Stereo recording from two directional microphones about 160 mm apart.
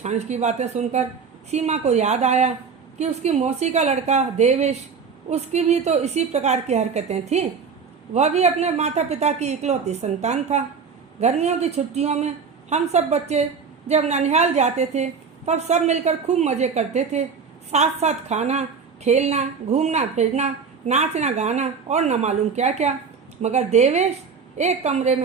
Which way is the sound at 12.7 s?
45° right (ahead or behind).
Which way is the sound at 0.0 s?
45° right (ahead or behind).